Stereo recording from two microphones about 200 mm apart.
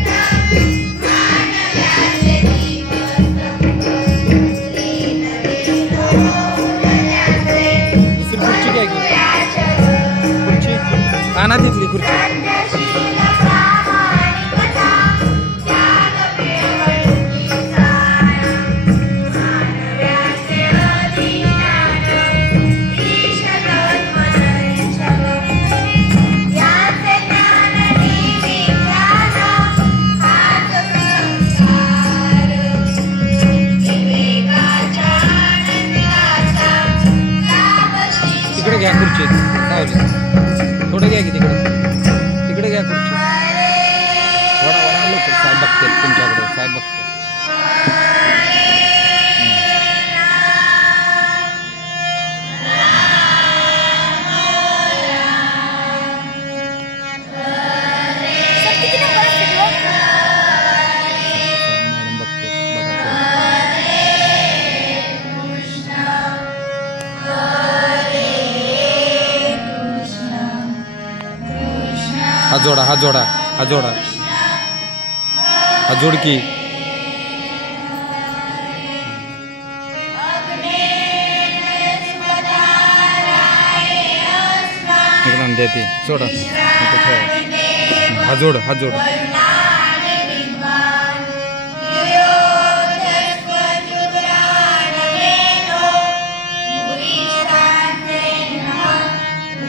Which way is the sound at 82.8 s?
30° right (ahead or behind).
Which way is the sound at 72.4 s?
25° right (ahead or behind).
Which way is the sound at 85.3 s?
45° right (ahead or behind).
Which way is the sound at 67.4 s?
10° right (ahead or behind).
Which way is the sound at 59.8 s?
60° right (ahead or behind).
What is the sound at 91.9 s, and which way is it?
Music, 30° right (ahead or behind).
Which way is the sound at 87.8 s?
40° right (ahead or behind).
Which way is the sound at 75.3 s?
30° right (ahead or behind).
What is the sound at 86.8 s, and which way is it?
Choir, 35° right (ahead or behind).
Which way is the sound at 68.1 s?
30° right (ahead or behind).